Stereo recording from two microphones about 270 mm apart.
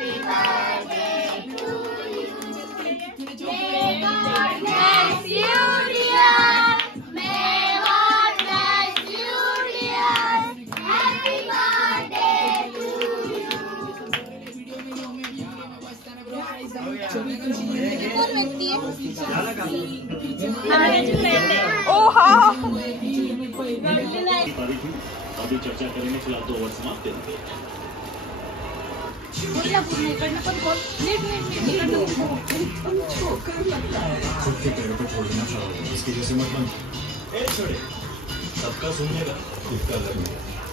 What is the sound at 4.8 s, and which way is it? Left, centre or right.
Child singing, centre.